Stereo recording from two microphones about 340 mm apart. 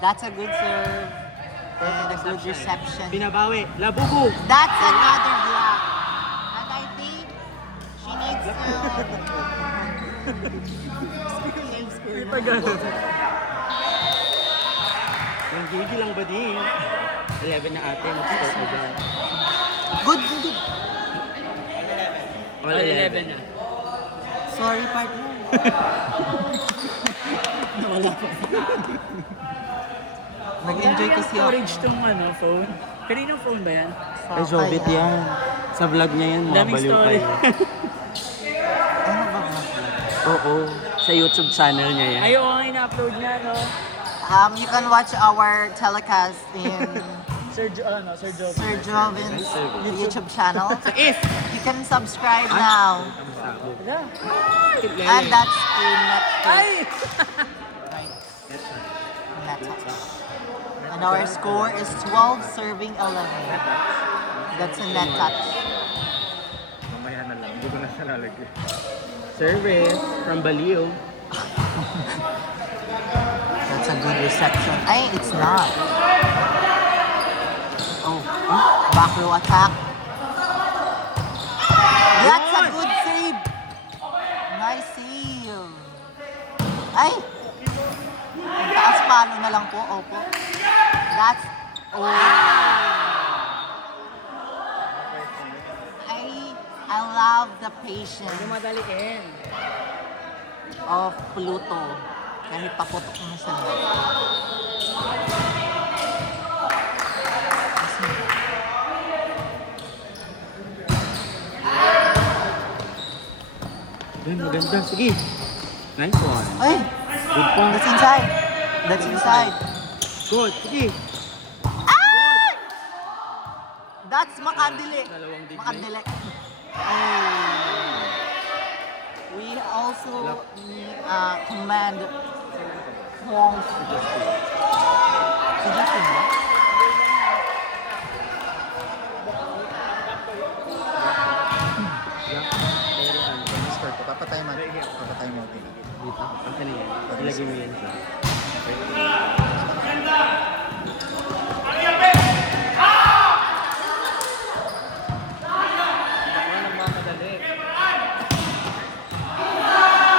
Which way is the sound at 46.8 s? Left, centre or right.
Centre.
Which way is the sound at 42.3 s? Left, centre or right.
Centre.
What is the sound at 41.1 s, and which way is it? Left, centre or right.
Speech, centre.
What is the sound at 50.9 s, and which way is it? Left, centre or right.
Speech, left.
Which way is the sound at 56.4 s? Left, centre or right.
Centre.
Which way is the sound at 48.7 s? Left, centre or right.
Centre.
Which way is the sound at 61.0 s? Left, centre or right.
Centre.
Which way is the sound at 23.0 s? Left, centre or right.
Centre.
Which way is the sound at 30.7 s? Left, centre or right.
Centre.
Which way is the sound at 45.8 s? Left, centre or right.
Centre.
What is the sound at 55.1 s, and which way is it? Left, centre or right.
Speech, centre.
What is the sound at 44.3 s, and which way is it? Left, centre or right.
Speech, centre.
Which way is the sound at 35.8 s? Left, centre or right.
Left.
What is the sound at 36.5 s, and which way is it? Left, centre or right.
Speech, right.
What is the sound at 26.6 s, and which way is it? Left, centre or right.
Basketball bounce, right.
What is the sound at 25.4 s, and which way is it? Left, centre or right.
Speech, right.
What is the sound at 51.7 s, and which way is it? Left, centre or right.
Speech, centre.